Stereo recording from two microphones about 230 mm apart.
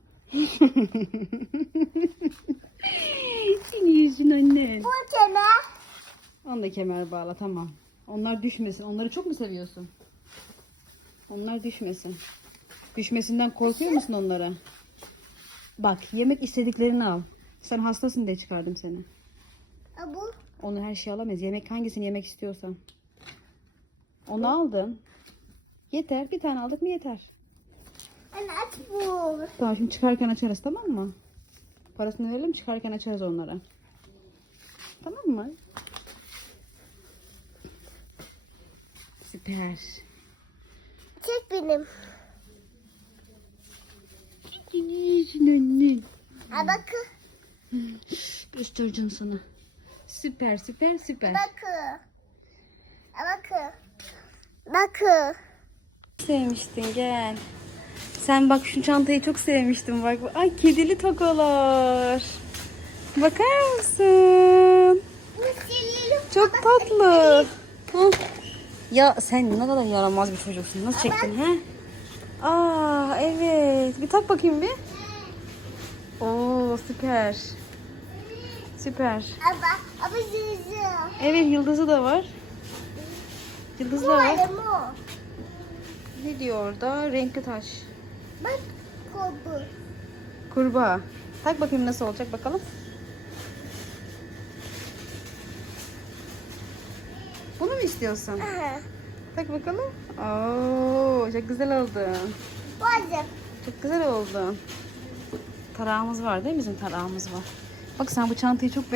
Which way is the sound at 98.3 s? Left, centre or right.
Centre.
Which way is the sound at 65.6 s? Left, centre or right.
Right.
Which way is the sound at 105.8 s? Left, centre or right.
Centre.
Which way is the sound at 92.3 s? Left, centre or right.
Centre.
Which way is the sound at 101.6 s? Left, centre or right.
Centre.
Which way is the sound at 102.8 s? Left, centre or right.
Centre.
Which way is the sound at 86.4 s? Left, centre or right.
Centre.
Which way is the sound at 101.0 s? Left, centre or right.
Centre.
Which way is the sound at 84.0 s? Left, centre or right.
Centre.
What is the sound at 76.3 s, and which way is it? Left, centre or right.
Speech, centre.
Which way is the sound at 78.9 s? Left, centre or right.
Centre.